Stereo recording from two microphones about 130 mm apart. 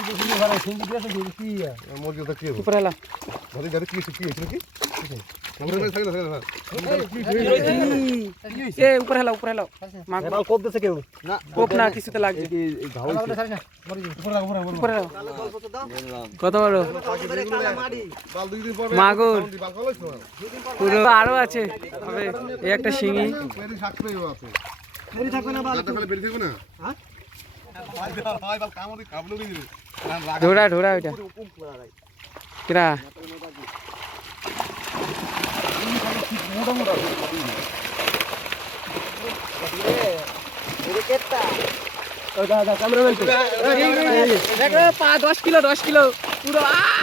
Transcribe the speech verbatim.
কত বড় মাগুর পুরো আরো আছে একটা শিঙি ঢোড়া ঢোড়া ওইটা কিরা পাঁচ দশ কিলো দশ কিলো পুরো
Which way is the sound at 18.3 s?
40° right (ahead or behind).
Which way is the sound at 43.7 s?
10° right (ahead or behind).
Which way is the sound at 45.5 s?
Centre (ahead or behind).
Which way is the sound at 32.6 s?
20° left (ahead or behind).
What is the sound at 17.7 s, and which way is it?
Speech, 15° right (ahead or behind).